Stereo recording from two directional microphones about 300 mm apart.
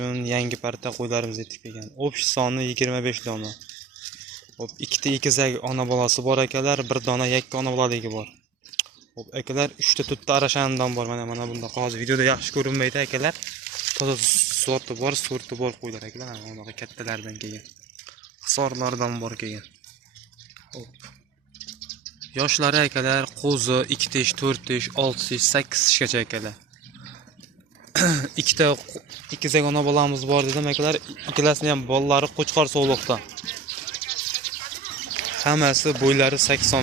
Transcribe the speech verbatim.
Yangi parta qo'ylarimiz yetib kelgan. Общий soni yigirma besh dona. Hop, ikkita egizak ona bolasi bor akalar, bir dona yakka ona bolaligi bor. Hop, akalar uchta to'rtta arashandan bor. Mana mana bunda hozir videoda yaxshi ko'rinmaydi akalar. Toza sorti bor, sorti bor qo'ylar akalar. Mana kattalardan kelgan. Hisorlardan bor kelgan. Hop. Yoshlari akalar qo'zi ikki ish, to'rt ish, olti ish, sakkiz ishgacha akalar. Ikkita ikkizak ona bolamiz bor dedim akalar. Ikkilasini ham bolalari Qo'chqor Sog'liqdan. Hammasi bo'ylari sakson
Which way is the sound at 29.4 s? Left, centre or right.
Centre.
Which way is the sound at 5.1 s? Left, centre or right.
Centre.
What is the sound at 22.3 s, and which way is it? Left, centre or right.
Speech, centre.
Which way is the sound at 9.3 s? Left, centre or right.
Centre.